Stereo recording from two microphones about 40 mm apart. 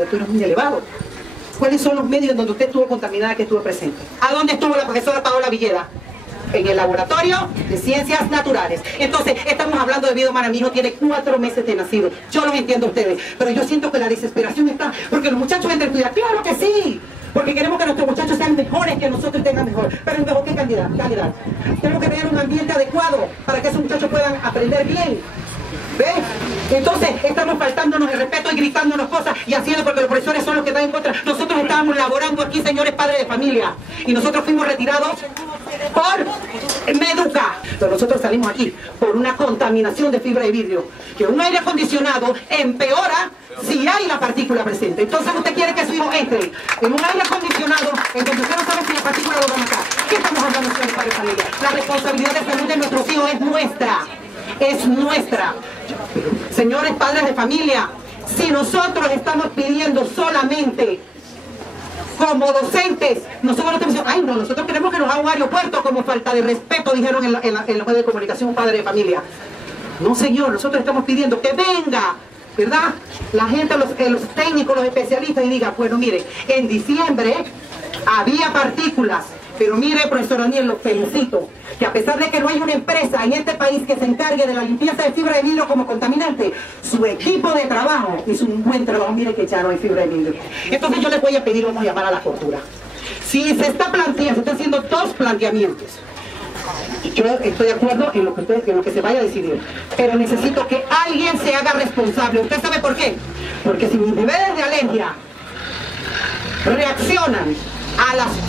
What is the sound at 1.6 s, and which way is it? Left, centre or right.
A woman's voice, centre.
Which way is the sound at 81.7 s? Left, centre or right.
Left.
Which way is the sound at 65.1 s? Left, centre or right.
Centre.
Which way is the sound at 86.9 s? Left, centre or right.
Left.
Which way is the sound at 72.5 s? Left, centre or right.
Centre.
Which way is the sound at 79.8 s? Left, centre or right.
Left.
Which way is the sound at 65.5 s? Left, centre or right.
Centre.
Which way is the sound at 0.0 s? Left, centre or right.
Centre.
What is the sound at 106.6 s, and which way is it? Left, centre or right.
A woman's voice, centre.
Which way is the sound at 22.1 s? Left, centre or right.
Right.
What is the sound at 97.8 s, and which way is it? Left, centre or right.
A woman's voice, centre.